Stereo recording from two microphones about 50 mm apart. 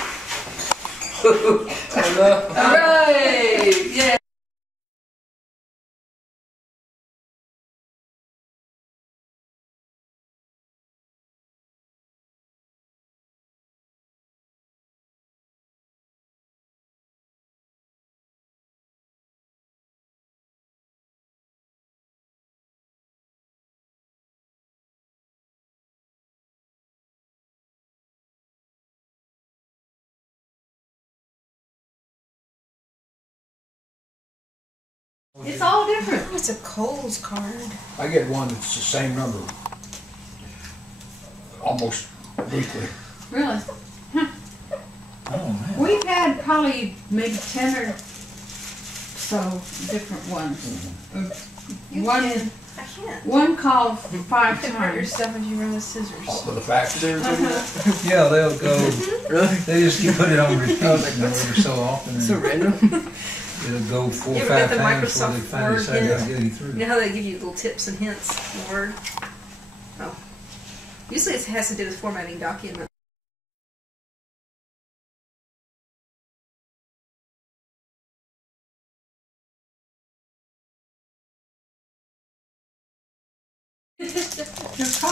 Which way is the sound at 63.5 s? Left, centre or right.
Centre.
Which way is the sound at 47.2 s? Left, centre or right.
Centre.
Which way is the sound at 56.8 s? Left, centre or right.
Centre.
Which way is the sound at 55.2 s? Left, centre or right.
Centre.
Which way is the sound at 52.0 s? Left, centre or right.
Centre.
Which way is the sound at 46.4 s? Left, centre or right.
Centre.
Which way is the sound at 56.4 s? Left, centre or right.
Left.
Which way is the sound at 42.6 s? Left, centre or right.
Centre.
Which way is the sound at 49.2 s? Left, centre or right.
Centre.